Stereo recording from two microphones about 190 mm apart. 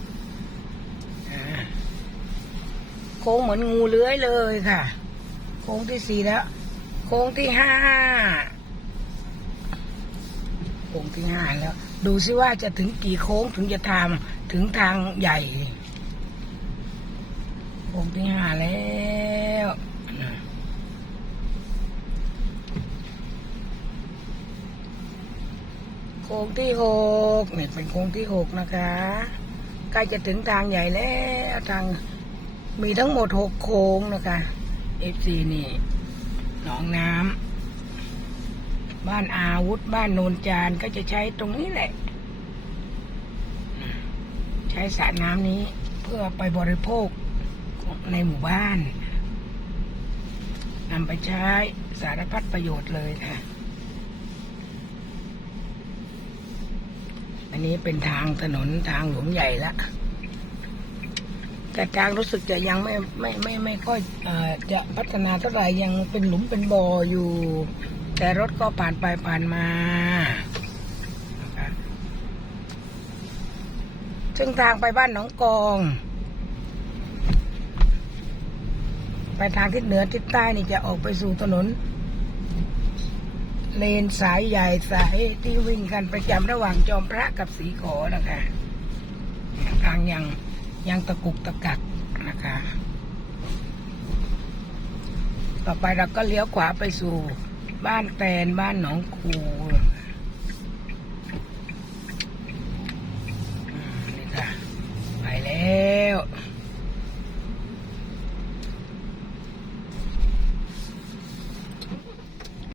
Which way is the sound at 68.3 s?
Centre (ahead or behind).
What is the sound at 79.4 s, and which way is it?
Speech, 15° right (ahead or behind).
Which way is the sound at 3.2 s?
Centre (ahead or behind).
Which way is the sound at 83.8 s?
20° right (ahead or behind).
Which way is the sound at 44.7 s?
15° left (ahead or behind).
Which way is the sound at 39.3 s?
Centre (ahead or behind).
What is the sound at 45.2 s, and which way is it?
Speech, 10° left (ahead or behind).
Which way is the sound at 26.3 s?
20° right (ahead or behind).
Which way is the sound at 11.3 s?
15° right (ahead or behind).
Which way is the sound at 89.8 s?
5° right (ahead or behind).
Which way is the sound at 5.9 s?
15° right (ahead or behind).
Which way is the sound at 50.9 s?
10° left (ahead or behind).